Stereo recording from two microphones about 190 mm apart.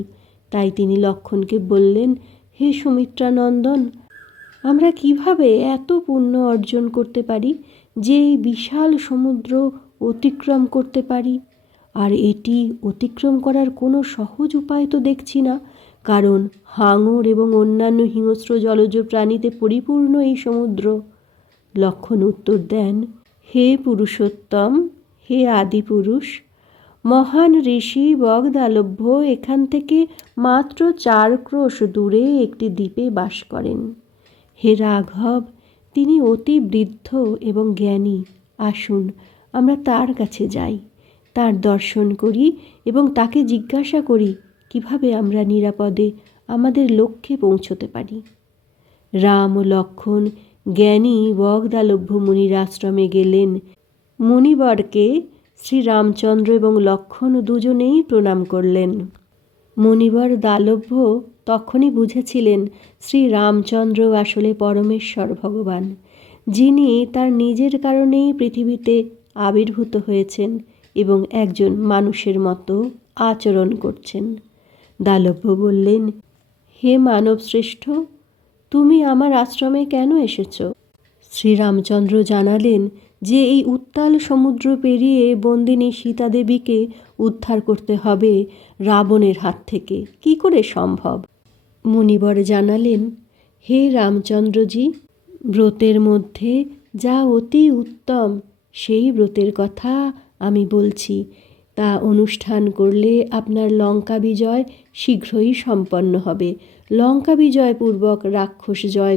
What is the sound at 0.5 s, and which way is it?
A woman's voice, 35° left (ahead or behind).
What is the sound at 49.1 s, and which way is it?
Speech, 35° left (ahead or behind).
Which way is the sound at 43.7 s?
30° left (ahead or behind).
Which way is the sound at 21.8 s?
30° left (ahead or behind).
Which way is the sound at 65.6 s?
35° left (ahead or behind).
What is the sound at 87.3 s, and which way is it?
Speech, 35° left (ahead or behind).